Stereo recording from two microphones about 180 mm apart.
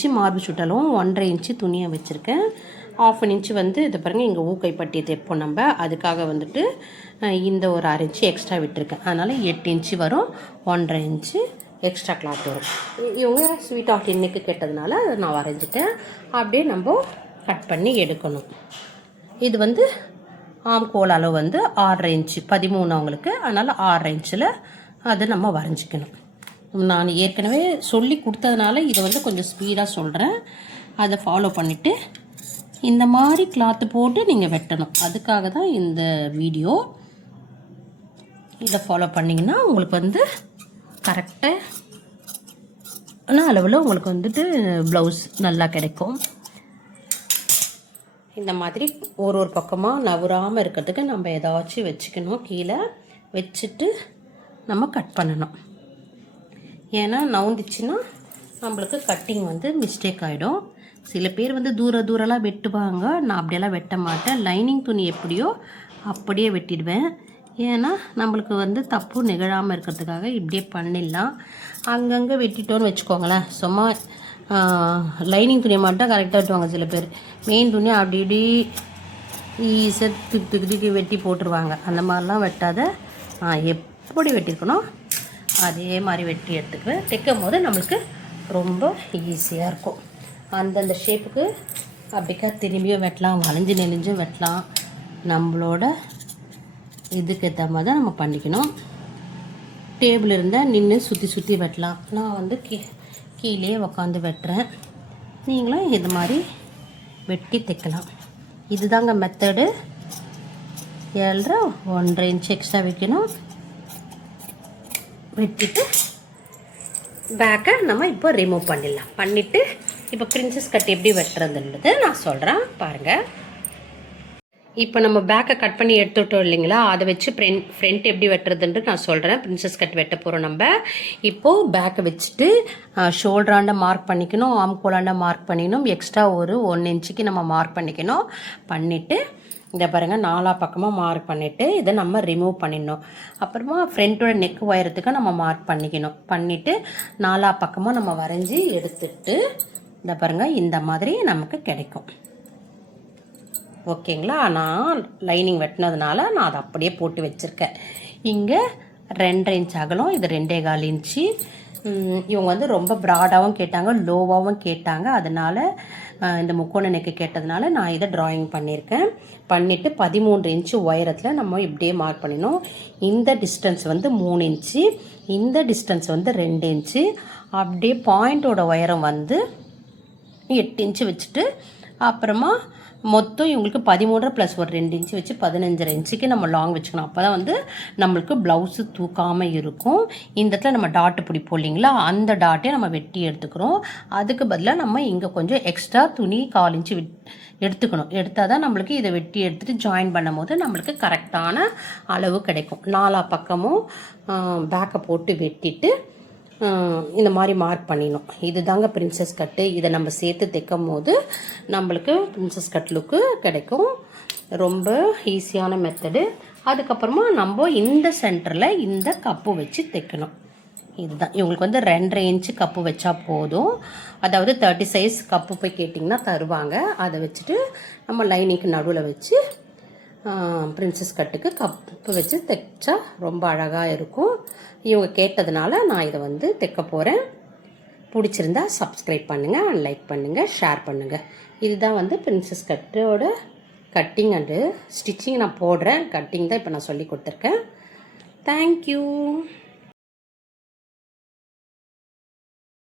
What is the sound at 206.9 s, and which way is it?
A woman's voice, 15° right (ahead or behind).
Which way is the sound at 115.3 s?
15° right (ahead or behind).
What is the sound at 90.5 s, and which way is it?
Speech, 25° right (ahead or behind).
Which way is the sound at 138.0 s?
Centre (ahead or behind).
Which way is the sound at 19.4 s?
20° right (ahead or behind).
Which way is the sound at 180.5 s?
10° right (ahead or behind).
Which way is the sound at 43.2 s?
35° right (ahead or behind).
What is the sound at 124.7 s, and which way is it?
A woman's voice, 10° right (ahead or behind).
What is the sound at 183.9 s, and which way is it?
A woman's voice, 5° right (ahead or behind).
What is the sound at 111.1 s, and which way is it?
Speech, 20° right (ahead or behind).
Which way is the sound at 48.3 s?
15° right (ahead or behind).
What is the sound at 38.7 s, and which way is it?
A woman's voice, 35° right (ahead or behind).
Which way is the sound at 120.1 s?
Centre (ahead or behind).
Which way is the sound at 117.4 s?
Centre (ahead or behind).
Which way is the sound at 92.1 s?
25° right (ahead or behind).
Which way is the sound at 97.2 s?
25° right (ahead or behind).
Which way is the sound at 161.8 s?
15° right (ahead or behind).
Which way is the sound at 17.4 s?
35° right (ahead or behind).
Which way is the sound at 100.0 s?
25° right (ahead or behind).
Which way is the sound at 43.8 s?
15° right (ahead or behind).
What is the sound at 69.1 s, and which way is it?
Speech, 10° right (ahead or behind).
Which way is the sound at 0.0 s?
10° right (ahead or behind).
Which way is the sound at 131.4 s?
25° right (ahead or behind).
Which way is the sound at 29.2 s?
20° right (ahead or behind).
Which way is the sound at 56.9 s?
10° right (ahead or behind).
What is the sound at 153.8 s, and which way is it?
Speech, 15° right (ahead or behind).